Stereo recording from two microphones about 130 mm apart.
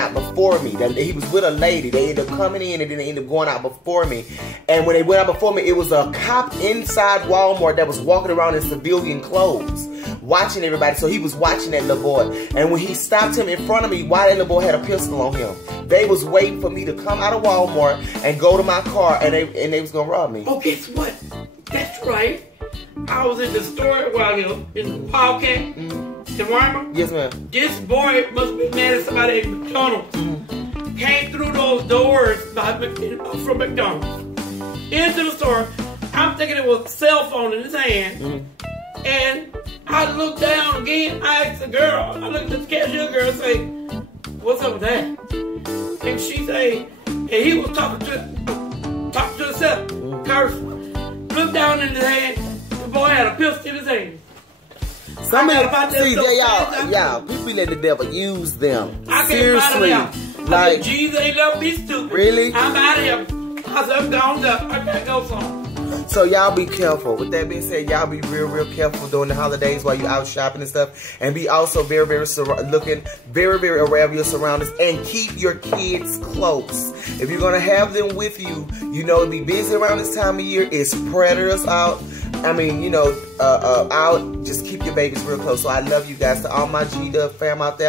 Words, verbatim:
out before me. He was with a lady. They ended up coming in and then they ended up going out before me. And when they went out before me, it was a cop inside Walmart that was walking around in civilian clothes, watching everybody. So he was watching that little boy. And when he stopped him in front of me, why that little boy had a pistol on him? They was waiting for me to come out of Walmart and go to my car, and they and they was gonna rob me. Oh, guess what? That's right. I was in the store while you know, in Wildcat, mm-hmm. Shawarma. Yes, ma'am. This boy must be mad at somebody at McDonald's. Mm-hmm. Came through those doors by, from McDonald's into the store. I'm thinking it was a cell phone in his hand, mm-hmm. and I looked down again. I asked the girl. I looked at the cashier girl and say, "What's up with that?" And she say, and he was talking to talking to himself, mm-hmm. cursing. Looked down in his hand. The boy had a pistol in his hand. Some of them, see, y'all, y'all, people let the devil use them. I Seriously, like, I mean, Jesus ain't never be stupid. Really? I'm out of here. I said, I'm gone up. I gotta go somewhere. So y'all be careful. With that being said, y'all be real, real careful during the holidays while you out shopping and stuff, and be also very, very looking, very, very aware of your surroundings, and keep your kids close. If you're gonna have them with you, you know, be busy around this time of year. It's predators out. I mean, you know, uh, uh, out. Just keep your babies real close. So I love you guys. To all my G-Dub fam out there.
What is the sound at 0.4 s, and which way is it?
Speech, 25° left (ahead or behind).